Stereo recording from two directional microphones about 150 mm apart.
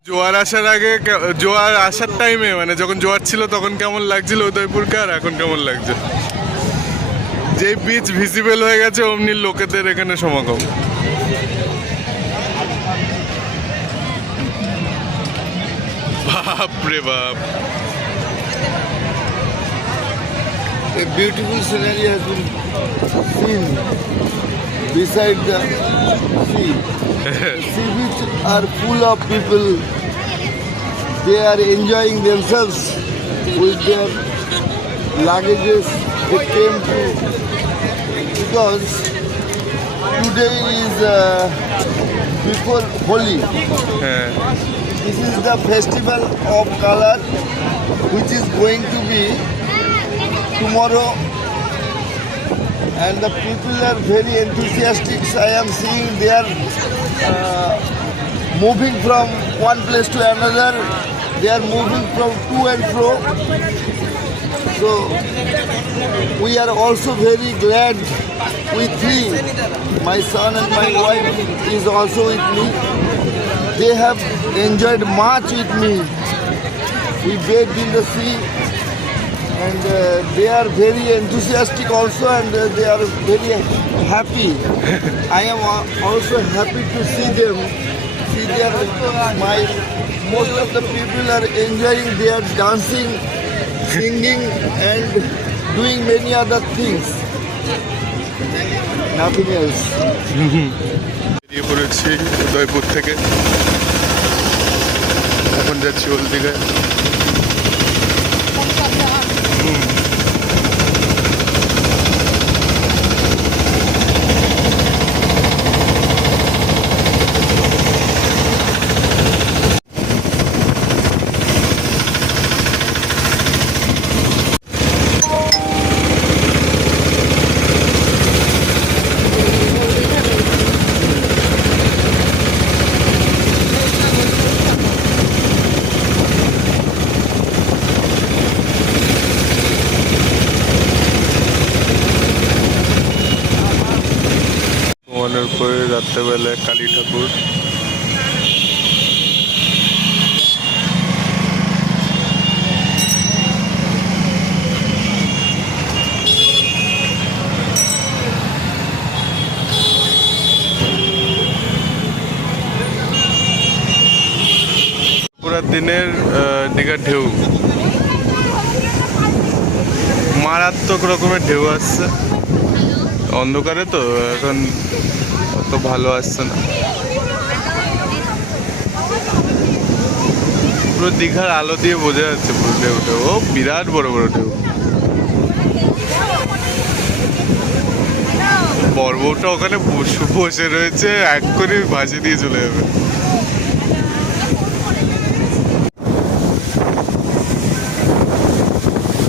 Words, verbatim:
জোয়ার আসার আগে, জোয়ার আসার টাইমে মানে যখন জোয়ার ছিল তখন কেমন লাগছিল উদয়পুরকে, আর এখন কেমন লাগছে? যে বিচ ভিজিবল হয়ে গেছে অমনি লোকেদের এখানে সমাগম। বাপ রে বাপ, a beautiful scenery has been seen beside the sea. The sea beach are full of people. They are enjoying themselves with their luggages. They came to, because today is uh, before Holi. This is the festival of color which is going to be tomorrow, and the people are very enthusiastic. I am seeing they are uh, moving from one place to another. They are moving from to and fro. So we are also very glad. We three, my son and my wife is also with me. They have enjoyed much with me. We bathed in the sea, and uh, they are very enthusiastic also, and uh, they are very happy. I am also happy to see them. See, they are, my most of the people are enjoying. They are dancing, singing, and doing many other things. Nothing else. বেরিয়ে পড়েছি উদয়পুর থেকে, এখন যাচ্ছি হলদিঘায়। রাত্রেবেলায় কালী ঠাকুর, পুরা দিনের দীঘার ঢেউ, মারাত্মক রকমের ঢেউ আসছে। অন্ধকারে তো এখন অত ভালো আসছে না। পুরো দীঘার আলো দিয়ে বোঝা যাচ্ছে পুরো ঢেউটা। ও বিরাট বড় বড় ঢেউ। বড়বউটা ওখানে বসে রয়েছে, এক করে ভাসি দিয়ে চলে যাবে।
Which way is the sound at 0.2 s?
Centre (ahead or behind).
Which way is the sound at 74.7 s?
25° left (ahead or behind).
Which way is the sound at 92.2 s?
30° left (ahead or behind).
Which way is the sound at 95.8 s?
35° left (ahead or behind).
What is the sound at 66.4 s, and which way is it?
A man's voice, 40° left (ahead or behind).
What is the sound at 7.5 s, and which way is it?
Speech, 20° left (ahead or behind).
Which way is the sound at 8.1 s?
Centre (ahead or behind).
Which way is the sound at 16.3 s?
5° left (ahead or behind).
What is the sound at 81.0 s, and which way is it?
A man's voice, 30° left (ahead or behind).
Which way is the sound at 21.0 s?
90° left.